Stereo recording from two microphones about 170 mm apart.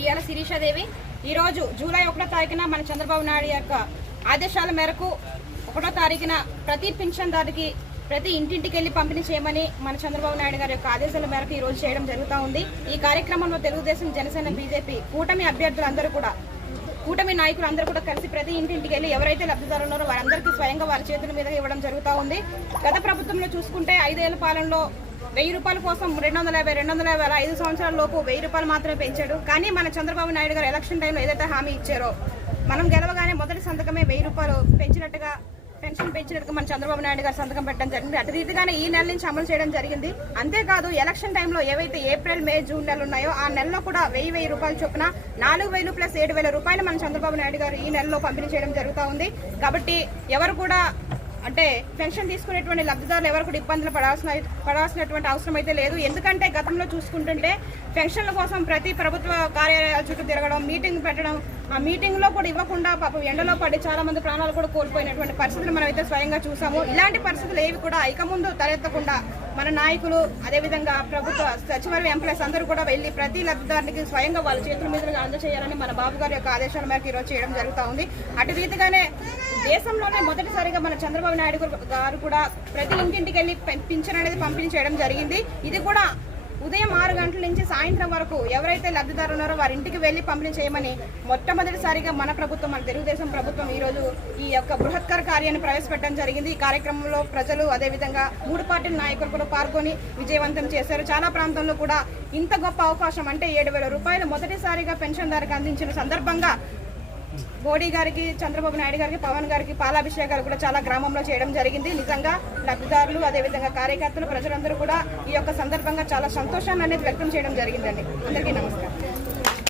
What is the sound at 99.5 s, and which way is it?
A woman's voice, 20° right (ahead or behind).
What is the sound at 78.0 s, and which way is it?
A woman's voice, 20° right (ahead or behind).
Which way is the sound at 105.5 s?
15° right (ahead or behind).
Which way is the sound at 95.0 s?
20° right (ahead or behind).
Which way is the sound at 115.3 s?
15° right (ahead or behind).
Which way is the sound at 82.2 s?
15° right (ahead or behind).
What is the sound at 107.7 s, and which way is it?
A woman's voice, 15° right (ahead or behind).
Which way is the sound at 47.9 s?
15° right (ahead or behind).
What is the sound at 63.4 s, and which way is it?
Speech, 20° right (ahead or behind).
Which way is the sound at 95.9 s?
20° right (ahead or behind).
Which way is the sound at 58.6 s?
5° right (ahead or behind).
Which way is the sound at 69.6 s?
15° right (ahead or behind).